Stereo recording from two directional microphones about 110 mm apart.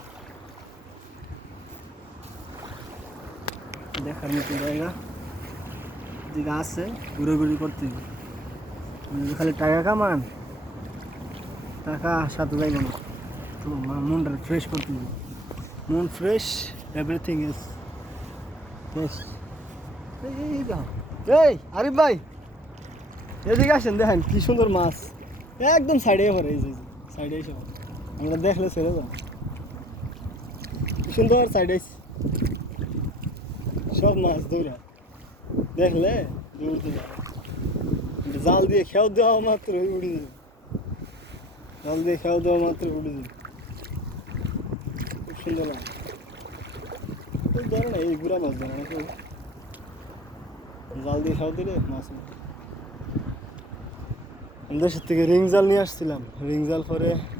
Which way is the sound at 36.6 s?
90° left.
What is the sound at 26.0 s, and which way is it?
Speech, 90° left.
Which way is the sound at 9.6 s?
25° right (ahead or behind).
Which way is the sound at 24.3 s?
45° left (ahead or behind).